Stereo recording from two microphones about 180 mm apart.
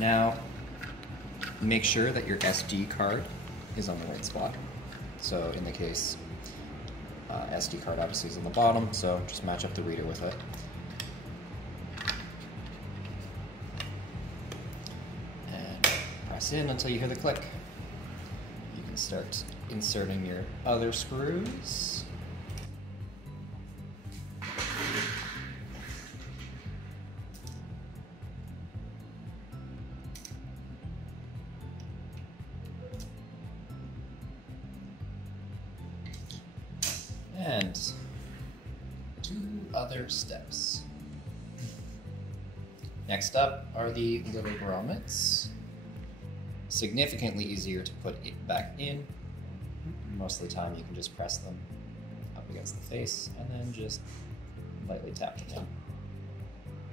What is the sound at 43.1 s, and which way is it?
Speech, 45° left (ahead or behind).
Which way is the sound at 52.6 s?
45° left (ahead or behind).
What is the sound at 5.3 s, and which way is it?
Speech, 50° left (ahead or behind).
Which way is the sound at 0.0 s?
40° left (ahead or behind).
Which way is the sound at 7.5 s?
55° left (ahead or behind).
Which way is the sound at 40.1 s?
45° left (ahead or behind).